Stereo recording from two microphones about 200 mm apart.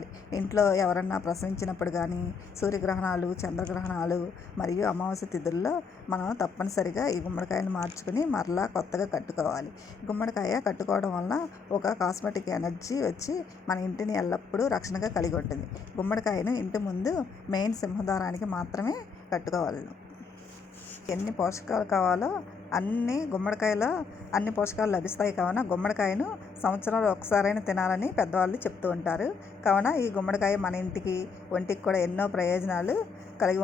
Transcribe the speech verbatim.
ఇంట్లో ఎవరన్నా ప్రసవించినప్పుడు కానీ, సూర్యగ్రహణాలు, చంద్రగ్రహణాలు మరియు అమావాస్య తిథుల్లో మనం తప్పనిసరిగా ఈ గుమ్మడికాయను మార్చుకుని మరలా కొత్తగా కట్టుకోవాలి. గుమ్మడికాయ కట్టుకోవడం వల్ల ఒక కాస్మెటిక్ ఎనర్జీ వచ్చి మన ఇంటిని ఎల్లప్పుడూ రక్షణగా కలిగి ఉంటుంది. గుమ్మడికాయను ఇంటి ముందు మెయిన్ సింహద్వారానికి మాత్రమే కట్టుకోవాలను. ఎన్ని పోషకాలు కావాలో అన్ని గుమ్మడికాయలో అన్ని పోషకాలు లభిస్తాయి. కావున గుమ్మడికాయను సంవత్సరంలో ఒకసారైనా తినాలని పెద్దవాళ్ళు చెప్తూ ఉంటారు. కావున ఈ గుమ్మడికాయ మన ఇంటికి, ఒంటికి కూడా ఎన్నో ప్రయోజనాలు కలిగి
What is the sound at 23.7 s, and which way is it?
A woman's voice, 10° left (ahead or behind).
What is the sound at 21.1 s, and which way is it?
A woman's voice, 15° left (ahead or behind).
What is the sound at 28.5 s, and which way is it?
A woman's voice, 10° left (ahead or behind).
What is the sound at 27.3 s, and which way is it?
A woman's voice, 5° right (ahead or behind).